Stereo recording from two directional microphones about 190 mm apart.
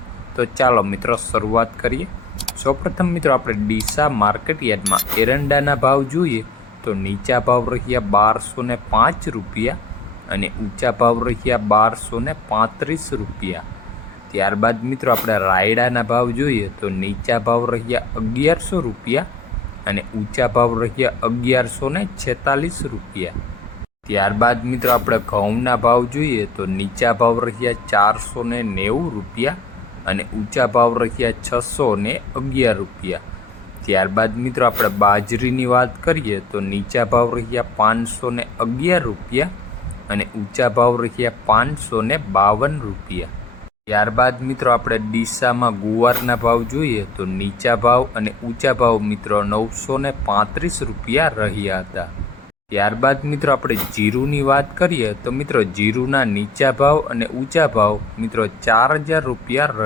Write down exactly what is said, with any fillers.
તો ચાલો મિત્રો શરૂઆત કરીએ। સૌપ્રથમ મિત્રો આપણે ડીસા માર્કેટ યાર્ડમાં એરંડાના ભાવ જોઈએ તો નીચા ભાવ રહ્યા બારસો ને પાંચ રૂપિયા અને ઊંચા ભાવ રહ્યા બારસો ને પાંત્રીસ રૂપિયા। ત્યારબાદ મિત્રો આપણે રાયડાના ભાવ જોઈએ તો નીચા ભાવ રહ્યા અગિયારસો રૂપિયા અને ઊંચા ભાવ રહ્યા અગિયારસો ને છેતાલીસ રૂપિયા। ત્યારબાદ મિત્રો આપણે ઘઉંના ભાવ જોઈએ તો નીચા ભાવ રહ્યા ચારસો ને નેવું રૂપિયા અને ઊંચા ભાવ રહ્યા છસો ને અગિયાર રૂપિયા। ત્યારબાદ મિત્રો આપણે બાજરીની વાત કરીએ તો નીચા ભાવ રહ્યા પાંચસો ને અગિયાર રૂપિયા અને ઊંચા ભાવ રહ્યા પાંચસો ને બાવન રૂપિયા। ત્યારબાદ મિત્રો આપણે ડીસામાં ગુવારના ભાવ જોઈએ તો નીચા ભાવ અને ઊંચા ભાવ મિત્રો નવસો ને પાંત્રીસ રૂપિયા રહ્યા હતા। ત્યારબાદ મિત્રો આપણે જીરુની વાત કરીએ તો મિત્રો જીરુના નીચા ભાવ અને ઊંચા ભાવ મિત્રો ચાર હજાર રૂપિયા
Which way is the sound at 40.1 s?
15° left (ahead or behind).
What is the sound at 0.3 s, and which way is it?
Speech, 20° left (ahead or behind).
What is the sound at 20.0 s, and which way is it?
Speech, 20° left (ahead or behind).